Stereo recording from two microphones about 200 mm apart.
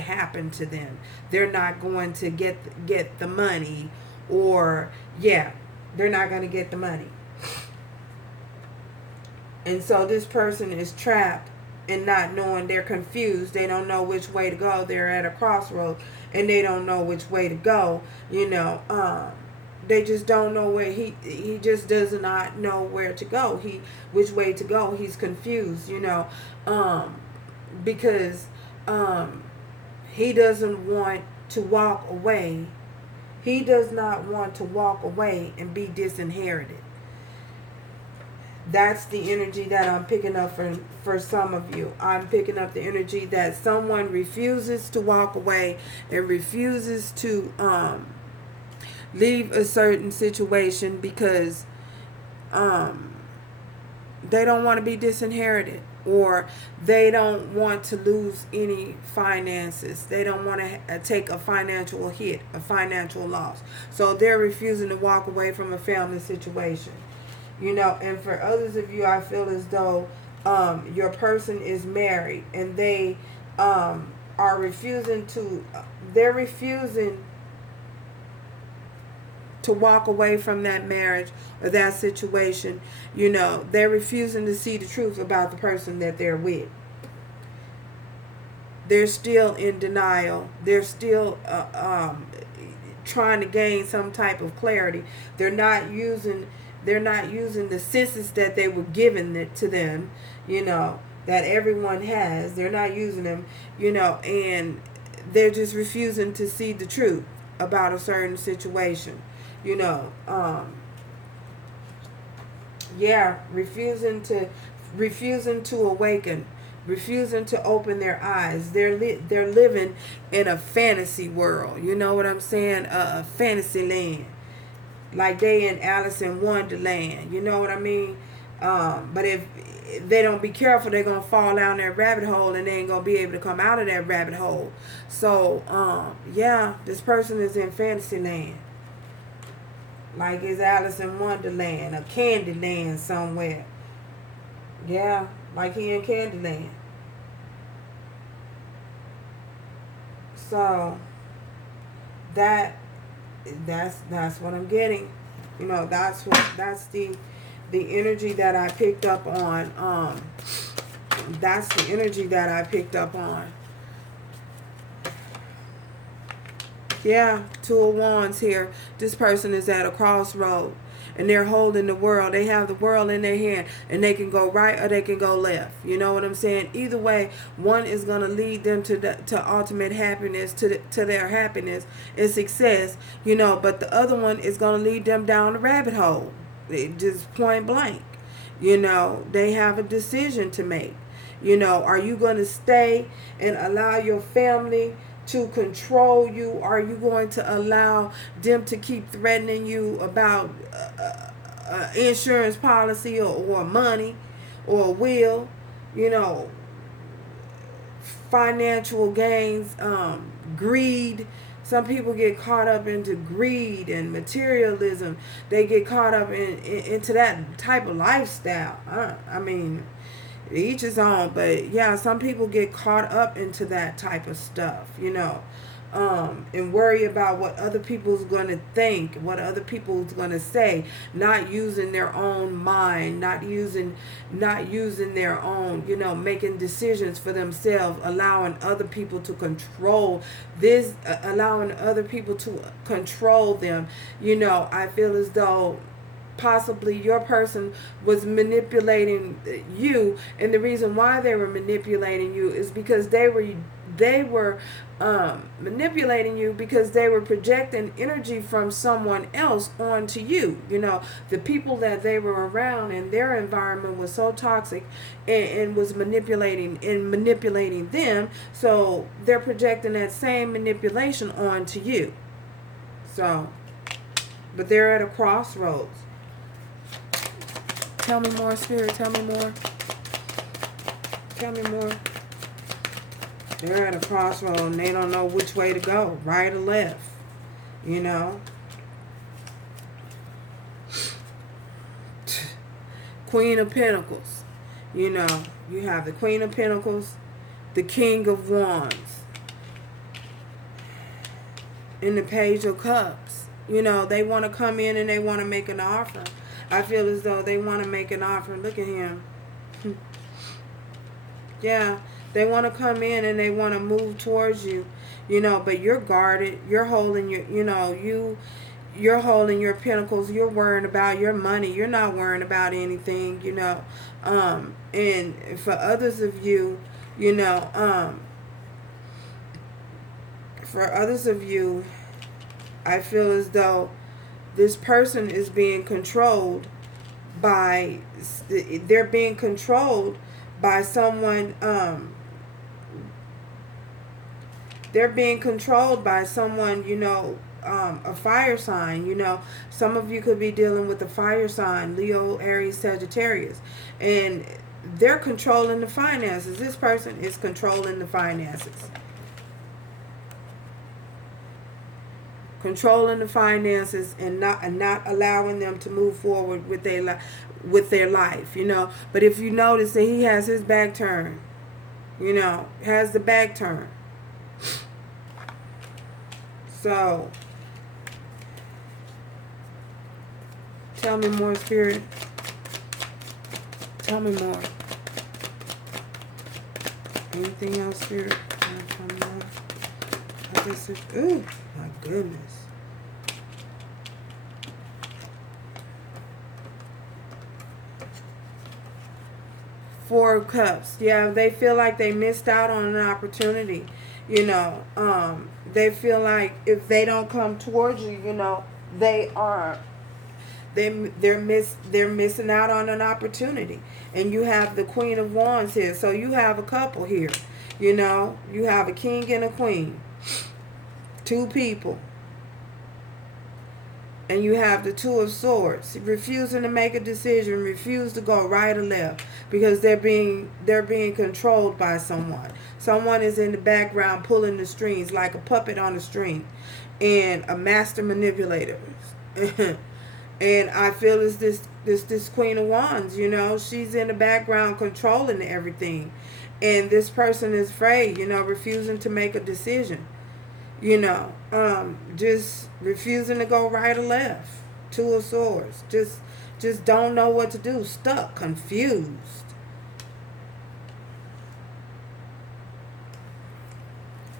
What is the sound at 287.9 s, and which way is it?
Speech, 55° right (ahead or behind).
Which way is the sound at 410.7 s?
55° right (ahead or behind).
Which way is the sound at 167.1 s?
55° right (ahead or behind).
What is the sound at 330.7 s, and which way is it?
Speech, 55° right (ahead or behind).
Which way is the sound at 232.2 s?
55° right (ahead or behind).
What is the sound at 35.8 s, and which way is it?
A woman's voice, 55° right (ahead or behind).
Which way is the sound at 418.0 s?
50° right (ahead or behind).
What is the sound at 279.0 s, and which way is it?
Speech, 60° right (ahead or behind).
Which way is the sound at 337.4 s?
55° right (ahead or behind).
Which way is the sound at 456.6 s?
55° right (ahead or behind).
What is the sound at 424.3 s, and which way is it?
Speech, 55° right (ahead or behind).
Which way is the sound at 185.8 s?
55° right (ahead or behind).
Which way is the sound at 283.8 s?
55° right (ahead or behind).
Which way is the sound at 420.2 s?
55° right (ahead or behind).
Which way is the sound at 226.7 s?
50° right (ahead or behind).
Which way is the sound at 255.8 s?
60° right (ahead or behind).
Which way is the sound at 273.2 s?
55° right (ahead or behind).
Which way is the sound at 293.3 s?
60° right (ahead or behind).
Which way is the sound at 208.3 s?
55° right (ahead or behind).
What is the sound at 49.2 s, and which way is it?
Speech, 55° right (ahead or behind).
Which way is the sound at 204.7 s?
55° right (ahead or behind).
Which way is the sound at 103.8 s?
55° right (ahead or behind).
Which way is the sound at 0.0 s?
55° right (ahead or behind).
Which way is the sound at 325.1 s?
55° right (ahead or behind).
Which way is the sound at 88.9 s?
55° right (ahead or behind).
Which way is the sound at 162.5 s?
55° right (ahead or behind).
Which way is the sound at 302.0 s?
55° right (ahead or behind).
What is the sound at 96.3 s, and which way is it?
Speech, 55° right (ahead or behind).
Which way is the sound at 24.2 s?
55° right (ahead or behind).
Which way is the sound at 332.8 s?
55° right (ahead or behind).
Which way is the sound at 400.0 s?
60° right (ahead or behind).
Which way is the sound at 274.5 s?
55° right (ahead or behind).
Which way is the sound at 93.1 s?
55° right (ahead or behind).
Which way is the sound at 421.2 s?
50° right (ahead or behind).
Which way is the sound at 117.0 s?
55° right (ahead or behind).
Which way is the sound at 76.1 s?
50° right (ahead or behind).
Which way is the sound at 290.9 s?
60° right (ahead or behind).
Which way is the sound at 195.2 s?
55° right (ahead or behind).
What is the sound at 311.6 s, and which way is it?
Speech, 55° right (ahead or behind).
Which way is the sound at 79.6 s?
60° right (ahead or behind).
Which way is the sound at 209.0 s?
55° right (ahead or behind).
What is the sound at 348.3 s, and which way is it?
A woman's voice, 55° right (ahead or behind).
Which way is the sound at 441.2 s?
55° right (ahead or behind).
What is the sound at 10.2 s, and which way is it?
Speech, 50° right (ahead or behind).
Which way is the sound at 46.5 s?
60° right (ahead or behind).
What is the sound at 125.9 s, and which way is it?
A man's voice, 55° right (ahead or behind).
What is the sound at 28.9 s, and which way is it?
A woman's voice, 60° right (ahead or behind).